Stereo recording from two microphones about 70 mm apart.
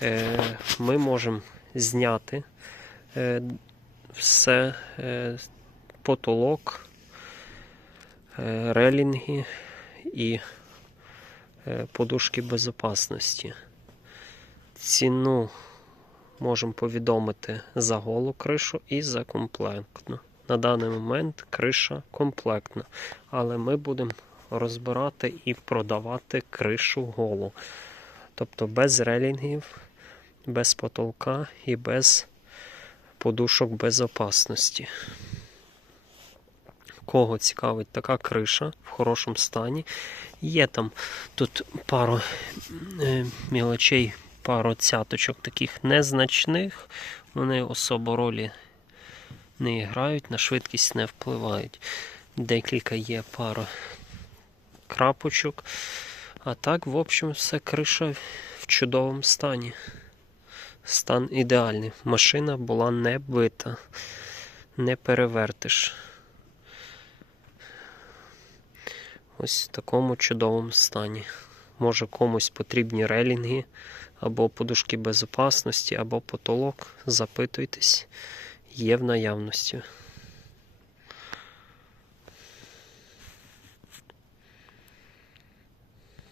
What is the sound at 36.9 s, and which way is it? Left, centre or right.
Speech, centre.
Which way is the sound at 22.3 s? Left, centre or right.
Right.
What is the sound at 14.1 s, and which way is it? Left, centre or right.
Sniff, right.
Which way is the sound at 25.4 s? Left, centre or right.
Right.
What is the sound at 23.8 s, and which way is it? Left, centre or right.
Speech, right.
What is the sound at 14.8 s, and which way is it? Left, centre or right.
Speech, right.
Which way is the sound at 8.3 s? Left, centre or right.
Right.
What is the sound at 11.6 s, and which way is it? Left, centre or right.
Speech, right.